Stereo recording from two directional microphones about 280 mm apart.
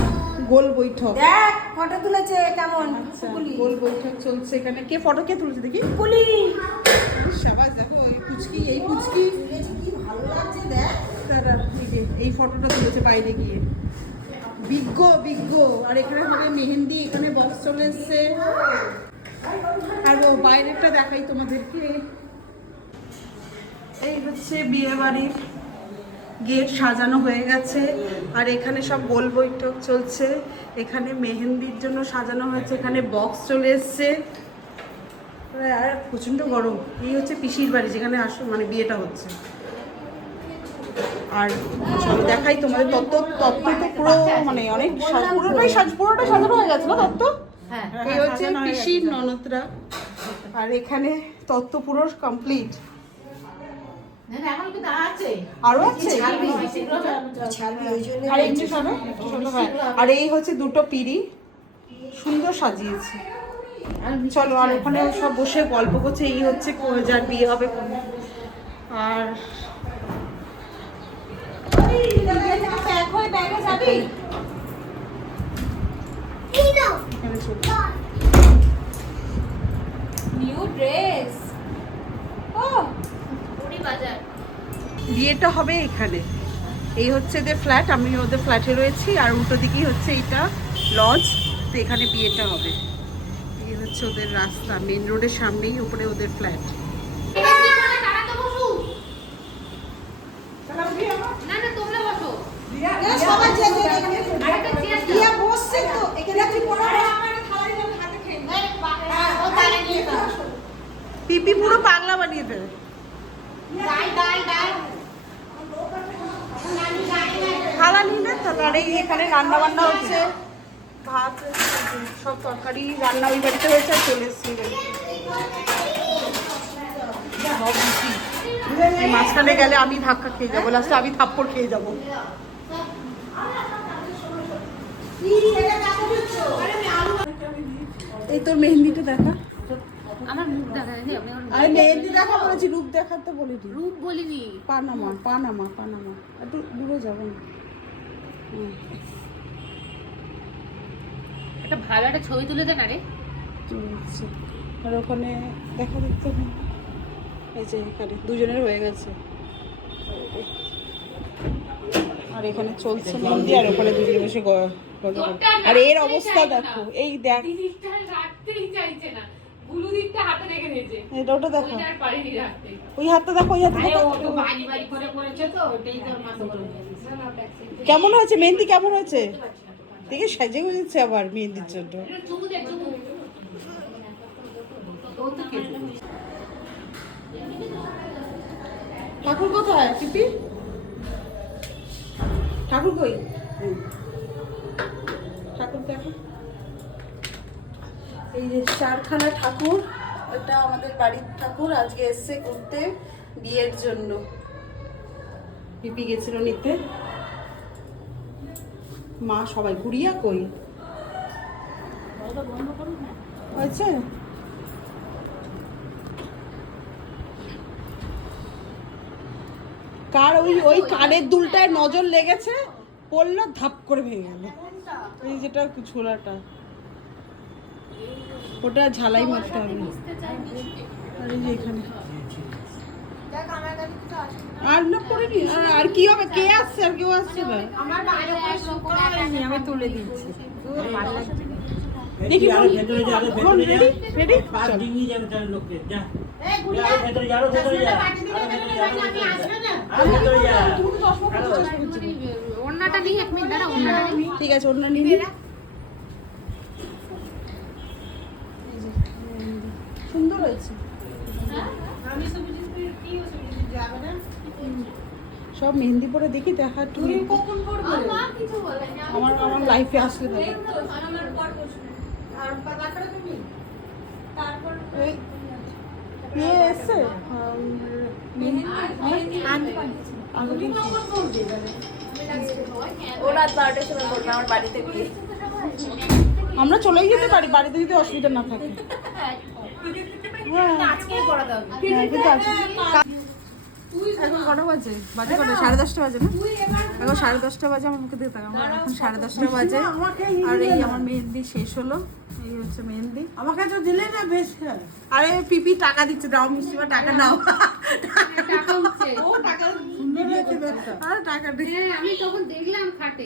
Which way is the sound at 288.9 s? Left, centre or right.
Centre.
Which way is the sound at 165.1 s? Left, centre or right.
Centre.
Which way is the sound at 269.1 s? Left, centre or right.
Centre.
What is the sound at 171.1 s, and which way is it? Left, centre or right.
A woman's voice, right.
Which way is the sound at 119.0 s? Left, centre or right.
Centre.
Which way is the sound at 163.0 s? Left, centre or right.
Centre.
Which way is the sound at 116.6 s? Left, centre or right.
Centre.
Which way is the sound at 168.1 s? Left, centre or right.
Centre.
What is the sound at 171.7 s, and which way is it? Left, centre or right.
A woman's voice, centre.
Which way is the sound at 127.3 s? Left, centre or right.
Centre.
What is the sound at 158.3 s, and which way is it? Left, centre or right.
A woman's voice, centre.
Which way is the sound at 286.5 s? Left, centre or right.
Left.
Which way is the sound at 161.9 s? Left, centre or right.
Centre.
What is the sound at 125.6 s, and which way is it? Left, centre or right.
Children playing, centre.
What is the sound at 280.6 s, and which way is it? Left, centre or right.
Speech, centre.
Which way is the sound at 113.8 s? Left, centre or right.
Centre.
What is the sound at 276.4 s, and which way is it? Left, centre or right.
A woman's voice, left.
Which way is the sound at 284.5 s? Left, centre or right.
Centre.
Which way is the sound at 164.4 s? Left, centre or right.
Right.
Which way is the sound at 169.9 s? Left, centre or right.
Centre.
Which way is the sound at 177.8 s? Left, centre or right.
Centre.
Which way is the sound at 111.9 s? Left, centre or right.
Centre.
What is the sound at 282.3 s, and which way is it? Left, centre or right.
A woman's voice, centre.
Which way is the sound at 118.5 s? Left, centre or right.
Centre.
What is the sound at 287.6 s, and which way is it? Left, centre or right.
Speech, centre.